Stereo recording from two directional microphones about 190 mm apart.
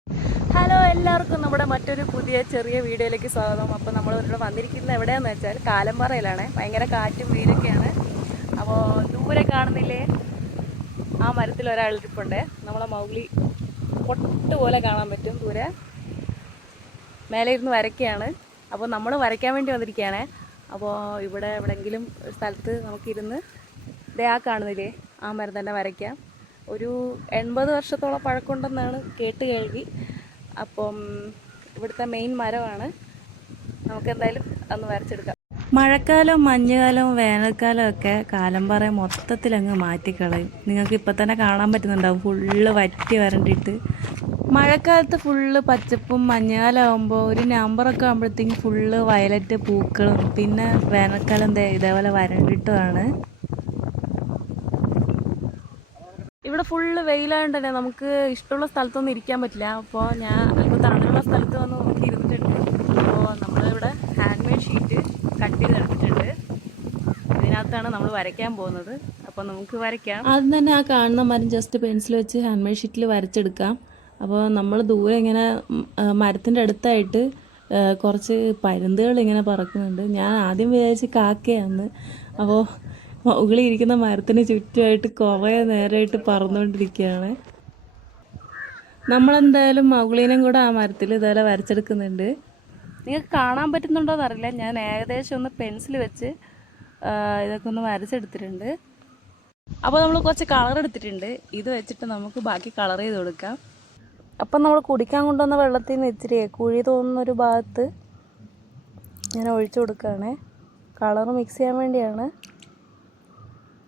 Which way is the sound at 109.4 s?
10° right (ahead or behind).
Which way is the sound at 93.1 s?
5° left (ahead or behind).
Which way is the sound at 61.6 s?
20° left (ahead or behind).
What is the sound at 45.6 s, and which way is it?
Speech, 45° right (ahead or behind).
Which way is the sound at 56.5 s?
15° left (ahead or behind).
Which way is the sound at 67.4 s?
10° left (ahead or behind).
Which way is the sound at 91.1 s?
45° right (ahead or behind).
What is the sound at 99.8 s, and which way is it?
A woman's voice, 10° left (ahead or behind).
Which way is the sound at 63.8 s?
15° left (ahead or behind).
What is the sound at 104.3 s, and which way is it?
Speech, 10° right (ahead or behind).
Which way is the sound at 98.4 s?
5° left (ahead or behind).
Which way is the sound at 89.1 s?
50° right (ahead or behind).